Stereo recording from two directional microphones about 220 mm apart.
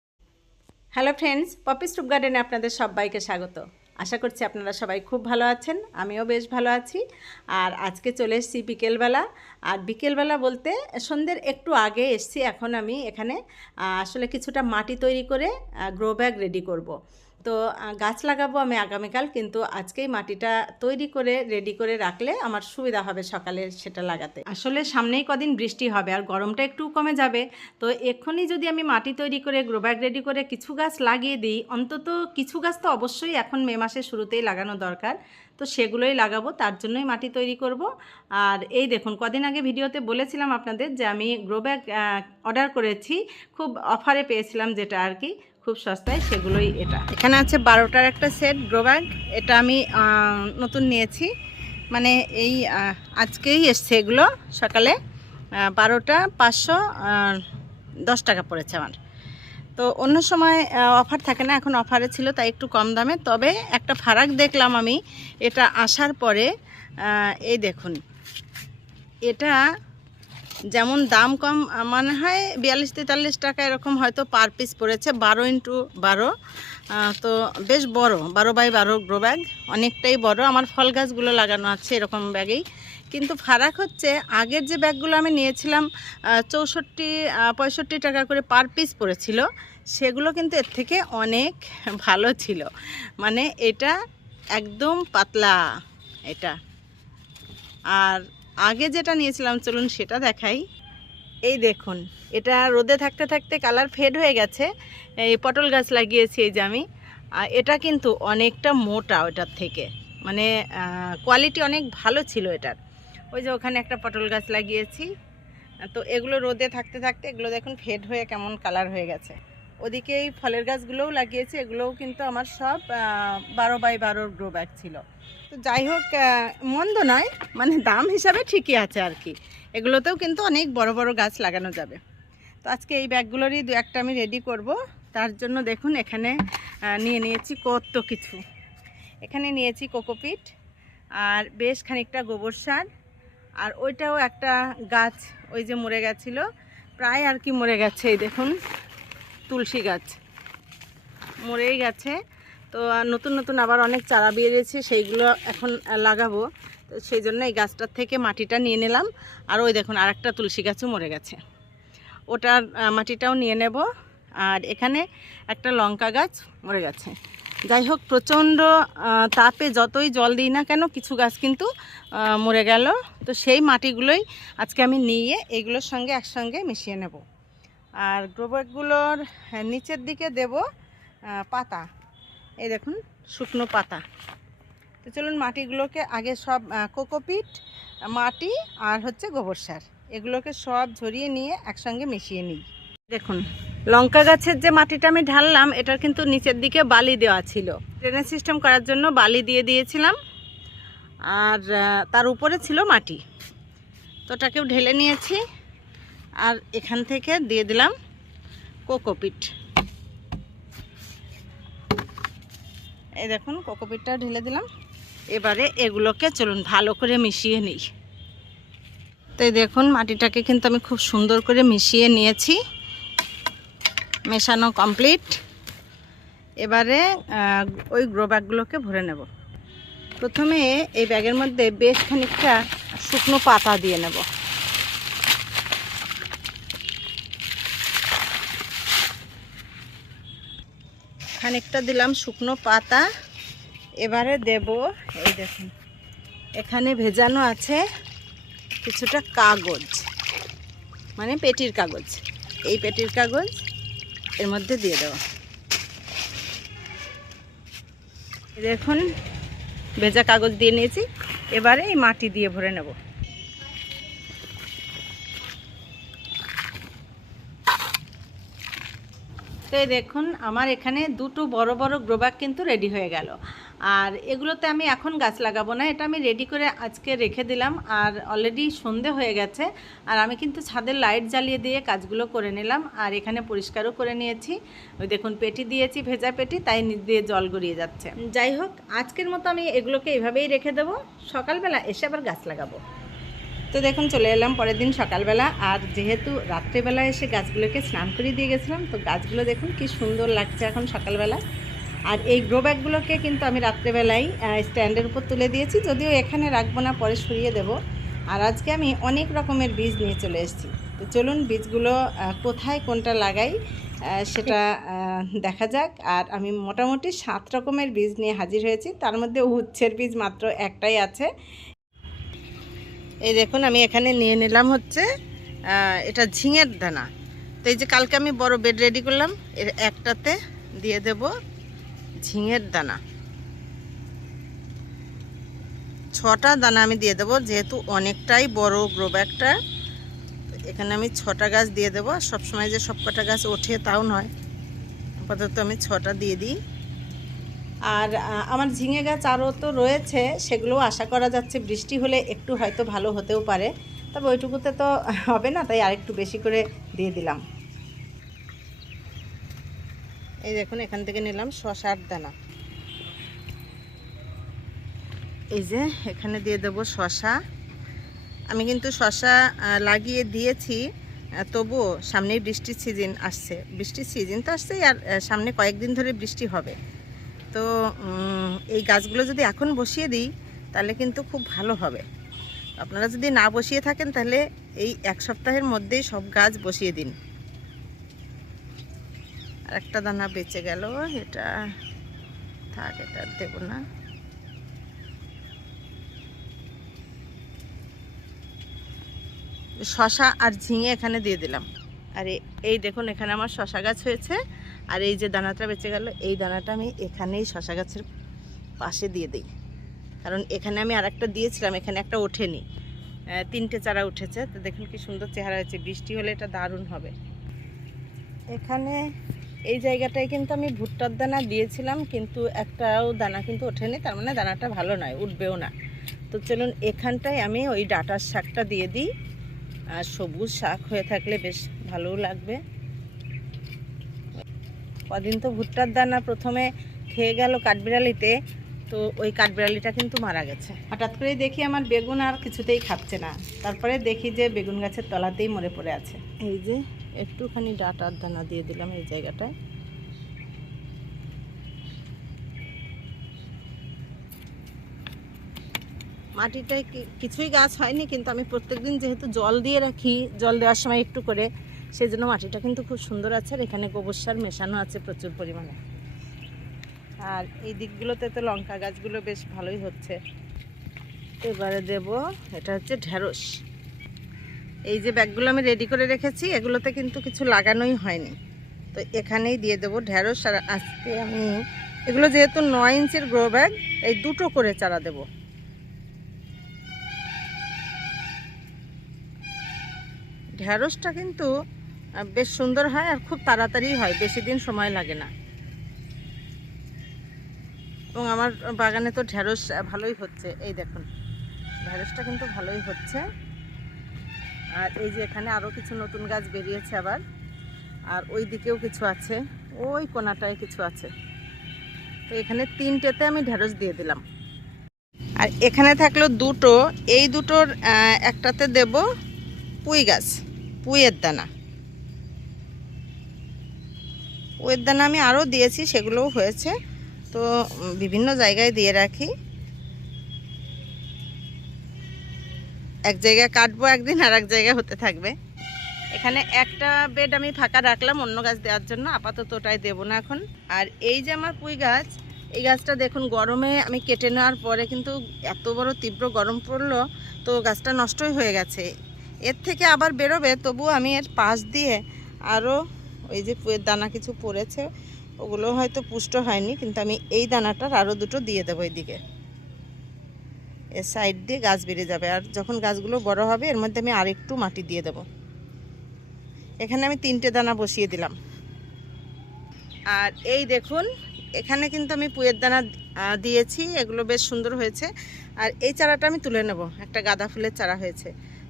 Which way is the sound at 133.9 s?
10° right (ahead or behind).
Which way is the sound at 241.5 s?
5° right (ahead or behind).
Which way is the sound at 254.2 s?
5° right (ahead or behind).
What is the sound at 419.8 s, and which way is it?
Speech, centre (ahead or behind).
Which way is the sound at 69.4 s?
Centre (ahead or behind).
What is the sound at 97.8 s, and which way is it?
Speech, centre (ahead or behind).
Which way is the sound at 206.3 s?
15° right (ahead or behind).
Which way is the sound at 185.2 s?
5° right (ahead or behind).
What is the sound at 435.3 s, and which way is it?
Speech, 10° right (ahead or behind).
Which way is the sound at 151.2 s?
5° right (ahead or behind).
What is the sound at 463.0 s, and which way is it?
Speech, 25° right (ahead or behind).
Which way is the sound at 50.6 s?
Centre (ahead or behind).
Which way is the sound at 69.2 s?
5° right (ahead or behind).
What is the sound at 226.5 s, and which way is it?
Speech, 5° left (ahead or behind).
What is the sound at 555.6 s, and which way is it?
Speech, 10° right (ahead or behind).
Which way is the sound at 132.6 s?
10° right (ahead or behind).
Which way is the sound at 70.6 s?
5° right (ahead or behind).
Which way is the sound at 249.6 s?
10° right (ahead or behind).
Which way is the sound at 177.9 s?
5° left (ahead or behind).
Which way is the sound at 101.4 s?
10° right (ahead or behind).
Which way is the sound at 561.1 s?
10° right (ahead or behind).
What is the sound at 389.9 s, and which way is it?
Speech, 5° left (ahead or behind).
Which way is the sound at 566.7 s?
10° right (ahead or behind).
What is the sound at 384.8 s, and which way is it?
Speech, 5° left (ahead or behind).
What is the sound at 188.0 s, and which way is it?
Speech, centre (ahead or behind).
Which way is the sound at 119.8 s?
10° right (ahead or behind).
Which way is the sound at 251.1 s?
5° right (ahead or behind).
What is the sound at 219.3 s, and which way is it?
Speech, 5° right (ahead or behind).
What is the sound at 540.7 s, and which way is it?
Speech, centre (ahead or behind).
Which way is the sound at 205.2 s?
5° right (ahead or behind).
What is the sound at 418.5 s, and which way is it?
Speech, 15° right (ahead or behind).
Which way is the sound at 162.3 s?
Centre (ahead or behind).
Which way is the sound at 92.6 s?
5° right (ahead or behind).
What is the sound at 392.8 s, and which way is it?
Speech, 5° right (ahead or behind).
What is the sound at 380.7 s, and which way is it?
Speech, 35° left (ahead or behind).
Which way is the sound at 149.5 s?
5° right (ahead or behind).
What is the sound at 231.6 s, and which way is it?
Speech, 5° right (ahead or behind).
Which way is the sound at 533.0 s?
5° right (ahead or behind).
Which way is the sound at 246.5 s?
15° right (ahead or behind).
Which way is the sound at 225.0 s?
10° left (ahead or behind).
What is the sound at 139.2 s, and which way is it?
Speech, 5° right (ahead or behind).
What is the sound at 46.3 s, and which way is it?
Speech, centre (ahead or behind).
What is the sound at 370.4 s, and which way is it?
Speech, 5° left (ahead or behind).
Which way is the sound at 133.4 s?
5° left (ahead or behind).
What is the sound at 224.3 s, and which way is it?
Speech, centre (ahead or behind).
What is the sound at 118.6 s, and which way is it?
A woman's voice, 25° left (ahead or behind).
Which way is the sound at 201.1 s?
15° right (ahead or behind).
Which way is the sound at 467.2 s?
10° right (ahead or behind).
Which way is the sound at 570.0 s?
5° right (ahead or behind).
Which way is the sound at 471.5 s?
10° right (ahead or behind).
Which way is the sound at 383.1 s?
5° left (ahead or behind).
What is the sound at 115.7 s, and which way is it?
Speech, 5° right (ahead or behind).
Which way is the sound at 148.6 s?
15° right (ahead or behind).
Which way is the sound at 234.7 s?
20° right (ahead or behind).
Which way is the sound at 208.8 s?
5° right (ahead or behind).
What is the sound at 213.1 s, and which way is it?
Speech, 10° right (ahead or behind).